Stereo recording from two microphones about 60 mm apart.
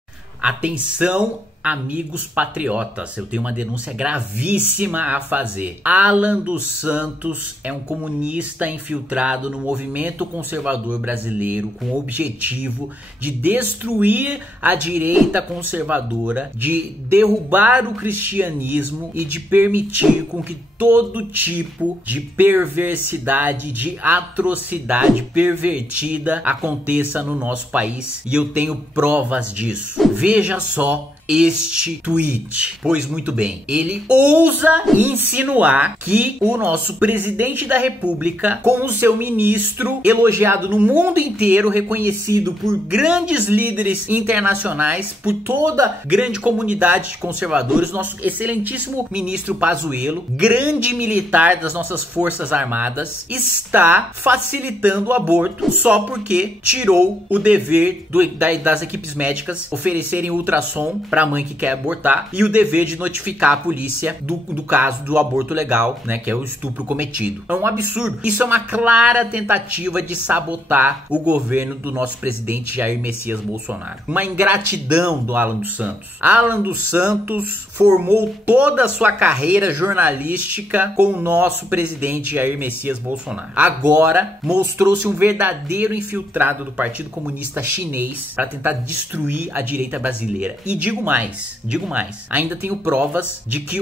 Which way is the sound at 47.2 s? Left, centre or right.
Centre.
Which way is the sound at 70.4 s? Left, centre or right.
Right.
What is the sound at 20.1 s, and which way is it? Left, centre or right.
Speech, centre.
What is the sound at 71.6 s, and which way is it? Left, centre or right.
Speech, right.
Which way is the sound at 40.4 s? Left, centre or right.
Right.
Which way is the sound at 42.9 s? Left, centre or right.
Centre.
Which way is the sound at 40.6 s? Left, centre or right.
Right.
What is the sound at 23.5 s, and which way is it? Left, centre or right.
Speech, right.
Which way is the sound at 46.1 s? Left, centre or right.
Centre.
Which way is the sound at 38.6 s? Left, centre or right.
Right.